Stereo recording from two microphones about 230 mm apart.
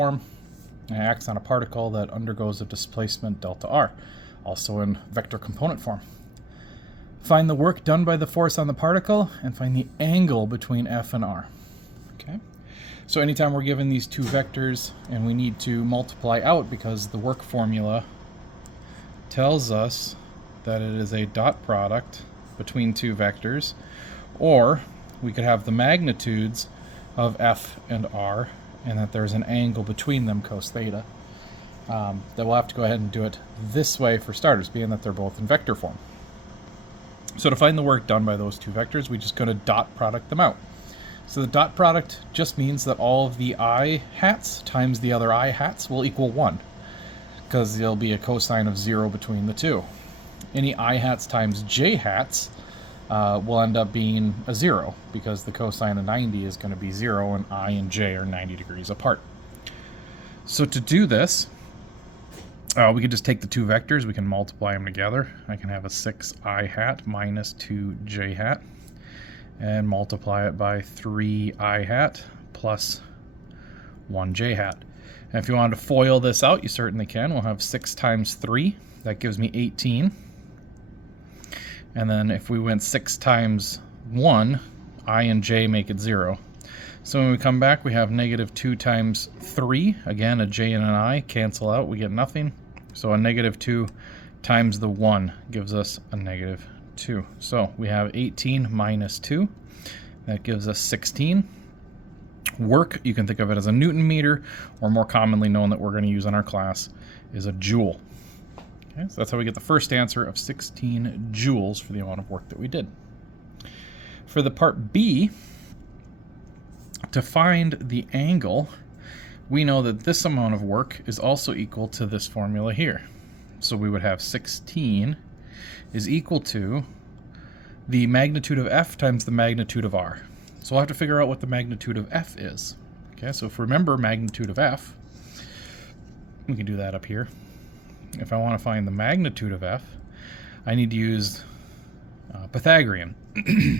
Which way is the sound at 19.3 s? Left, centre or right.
Right.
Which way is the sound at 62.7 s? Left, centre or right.
Right.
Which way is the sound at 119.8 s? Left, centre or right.
Right.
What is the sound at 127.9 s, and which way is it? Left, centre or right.
Speech, right.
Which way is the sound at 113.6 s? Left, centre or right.
Right.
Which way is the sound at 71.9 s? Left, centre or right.
Right.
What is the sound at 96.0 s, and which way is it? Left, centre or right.
Speech, right.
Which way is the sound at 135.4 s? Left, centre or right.
Right.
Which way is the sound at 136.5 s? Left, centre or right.
Right.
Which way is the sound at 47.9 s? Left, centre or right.
Right.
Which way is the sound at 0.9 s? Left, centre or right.
Right.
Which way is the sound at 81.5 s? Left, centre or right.
Right.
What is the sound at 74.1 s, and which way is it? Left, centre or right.
Speech, right.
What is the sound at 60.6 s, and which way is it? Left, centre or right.
Speech, right.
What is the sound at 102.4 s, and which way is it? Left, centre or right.
Speech, right.